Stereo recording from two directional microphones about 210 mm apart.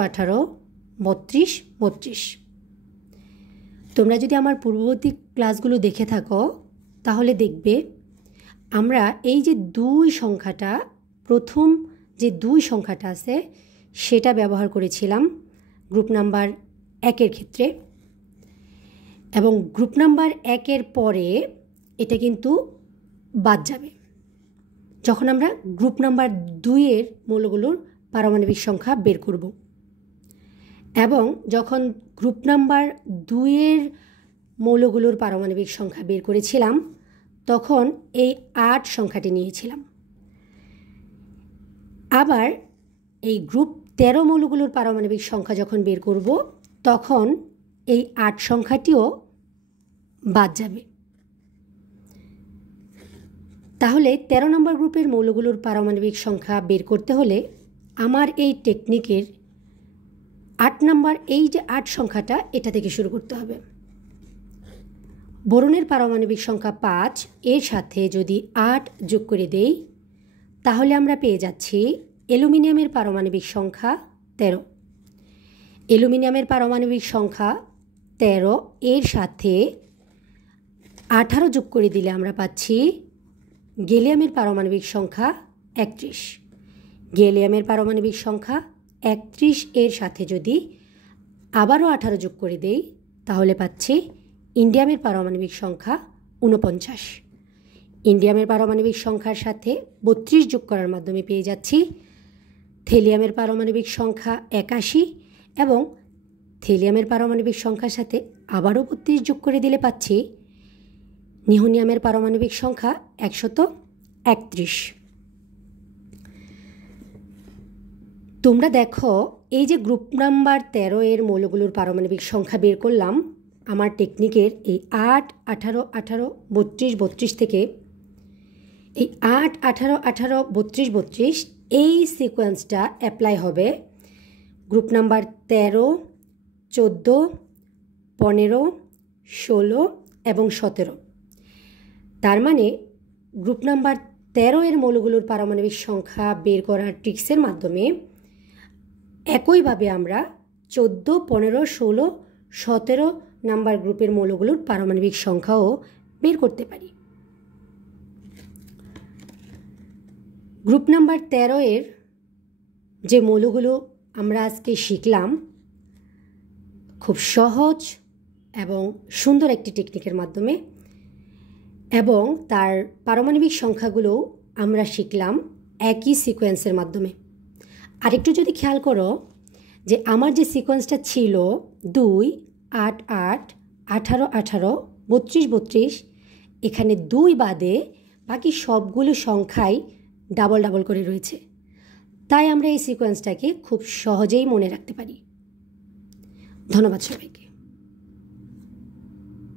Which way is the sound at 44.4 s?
35° right (ahead or behind).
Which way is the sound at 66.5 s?
40° right (ahead or behind).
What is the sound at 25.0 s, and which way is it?
A woman's voice, 40° right (ahead or behind).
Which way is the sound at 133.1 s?
40° right (ahead or behind).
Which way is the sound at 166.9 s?
35° right (ahead or behind).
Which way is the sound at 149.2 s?
45° right (ahead or behind).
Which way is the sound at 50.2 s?
45° right (ahead or behind).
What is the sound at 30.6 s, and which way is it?
A woman's voice, 45° right (ahead or behind).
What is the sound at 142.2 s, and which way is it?
A woman's voice, 40° right (ahead or behind).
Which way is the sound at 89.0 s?
40° right (ahead or behind).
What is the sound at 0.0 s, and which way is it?
A woman's voice, 40° right (ahead or behind).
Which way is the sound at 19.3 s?
35° right (ahead or behind).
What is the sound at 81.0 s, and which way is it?
A woman's voice, 40° right (ahead or behind).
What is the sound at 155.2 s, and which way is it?
A woman's voice, 40° right (ahead or behind).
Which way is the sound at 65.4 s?
40° right (ahead or behind).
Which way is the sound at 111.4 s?
40° right (ahead or behind).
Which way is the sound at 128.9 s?
40° right (ahead or behind).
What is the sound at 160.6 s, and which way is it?
A woman's voice, 40° right (ahead or behind).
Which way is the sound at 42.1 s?
40° right (ahead or behind).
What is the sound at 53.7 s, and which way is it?
A woman's voice, 40° right (ahead or behind).